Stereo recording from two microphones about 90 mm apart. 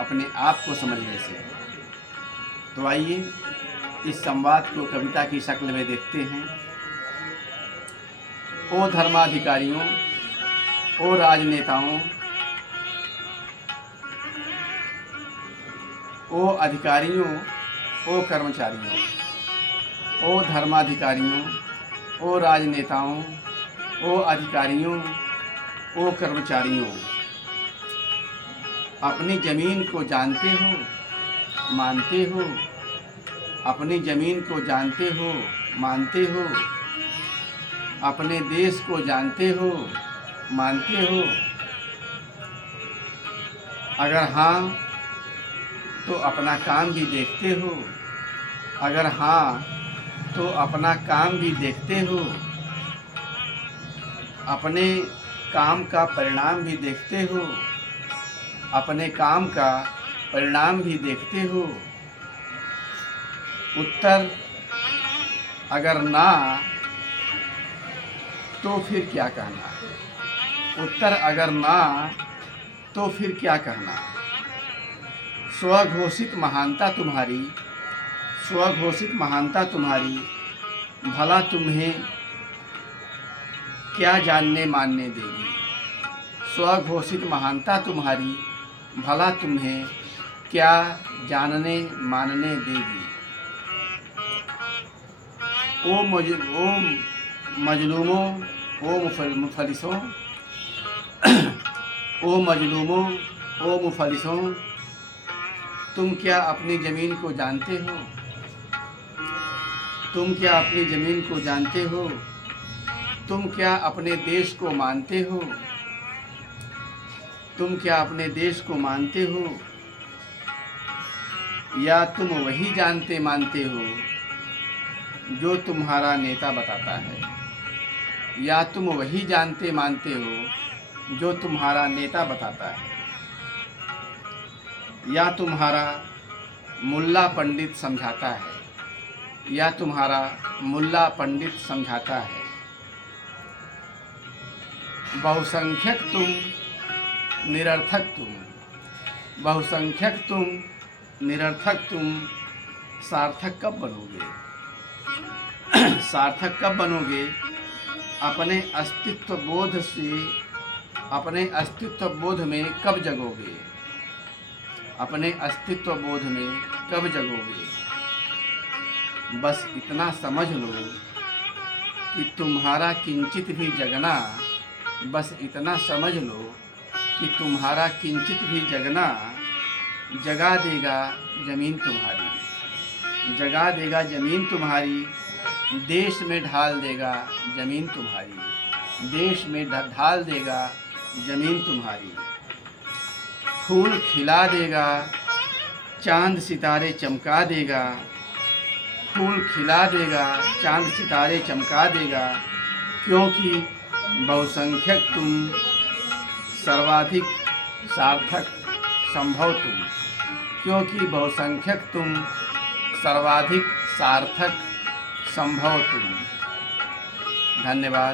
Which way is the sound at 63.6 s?
30° left (ahead or behind).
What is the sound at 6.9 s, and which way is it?
Buzzer, 30° left (ahead or behind).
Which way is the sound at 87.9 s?
25° right (ahead or behind).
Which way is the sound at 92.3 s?
30° left (ahead or behind).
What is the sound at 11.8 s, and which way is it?
Music, 30° left (ahead or behind).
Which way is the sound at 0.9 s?
25° left (ahead or behind).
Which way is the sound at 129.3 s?
25° right (ahead or behind).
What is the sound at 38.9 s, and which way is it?
Speech, 35° right (ahead or behind).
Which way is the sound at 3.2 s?
25° left (ahead or behind).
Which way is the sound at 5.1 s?
30° right (ahead or behind).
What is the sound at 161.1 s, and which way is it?
Speech, 30° right (ahead or behind).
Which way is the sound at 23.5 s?
30° left (ahead or behind).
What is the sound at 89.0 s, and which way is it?
Speech, 30° right (ahead or behind).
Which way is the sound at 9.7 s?
30° left (ahead or behind).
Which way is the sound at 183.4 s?
30° right (ahead or behind).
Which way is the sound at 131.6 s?
30° right (ahead or behind).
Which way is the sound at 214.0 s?
30° right (ahead or behind).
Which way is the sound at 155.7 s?
30° right (ahead or behind).